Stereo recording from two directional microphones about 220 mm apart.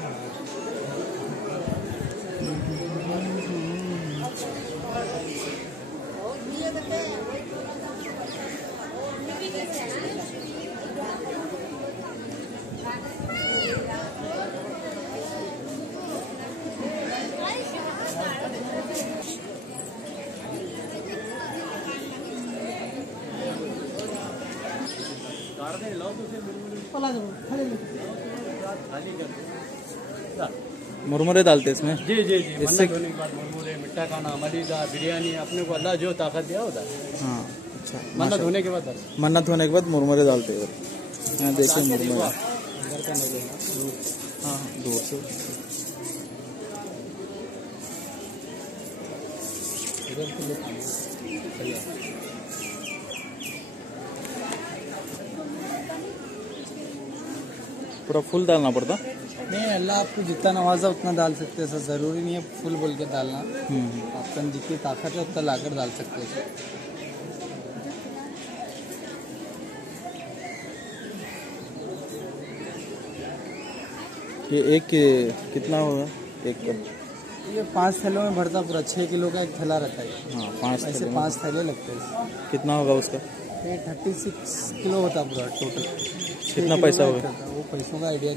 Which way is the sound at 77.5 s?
10° right (ahead or behind).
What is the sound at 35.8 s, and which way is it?
A man's voice, centre (ahead or behind).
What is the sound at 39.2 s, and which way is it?
A man's voice, 15° left (ahead or behind).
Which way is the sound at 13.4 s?
20° left (ahead or behind).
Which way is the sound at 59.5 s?
35° right (ahead or behind).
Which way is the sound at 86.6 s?
10° left (ahead or behind).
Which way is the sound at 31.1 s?
5° left (ahead or behind).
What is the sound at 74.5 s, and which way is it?
Speech, 20° left (ahead or behind).